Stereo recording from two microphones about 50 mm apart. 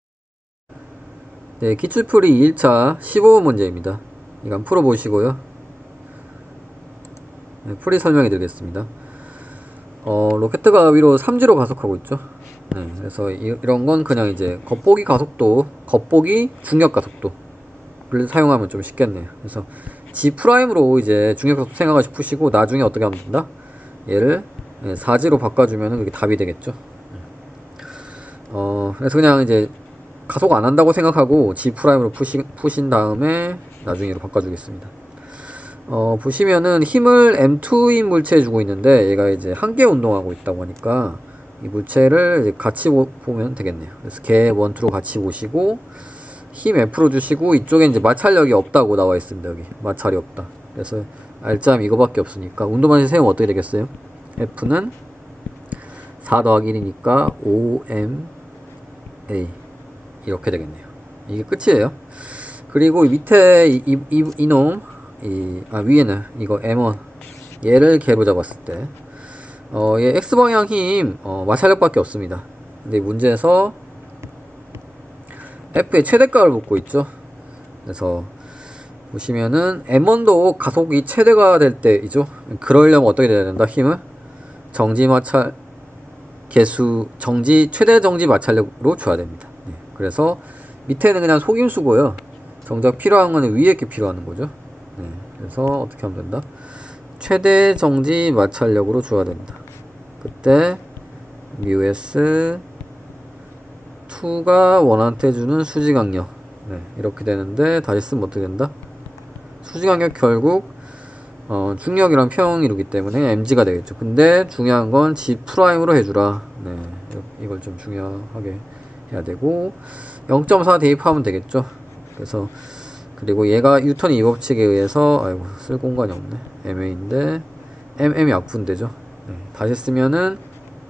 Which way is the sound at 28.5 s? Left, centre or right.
Right.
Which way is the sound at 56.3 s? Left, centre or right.
Right.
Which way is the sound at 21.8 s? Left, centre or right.
Right.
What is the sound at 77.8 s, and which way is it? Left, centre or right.
Speech, centre.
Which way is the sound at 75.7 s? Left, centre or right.
Right.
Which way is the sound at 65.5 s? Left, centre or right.
Right.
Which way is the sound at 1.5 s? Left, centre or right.
Right.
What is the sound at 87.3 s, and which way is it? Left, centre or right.
A man's voice, right.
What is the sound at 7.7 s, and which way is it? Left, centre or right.
Speech, right.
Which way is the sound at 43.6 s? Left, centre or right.
Right.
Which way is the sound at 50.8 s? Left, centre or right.
Centre.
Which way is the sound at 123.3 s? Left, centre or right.
Centre.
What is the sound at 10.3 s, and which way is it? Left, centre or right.
Speech, right.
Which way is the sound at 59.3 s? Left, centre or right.
Right.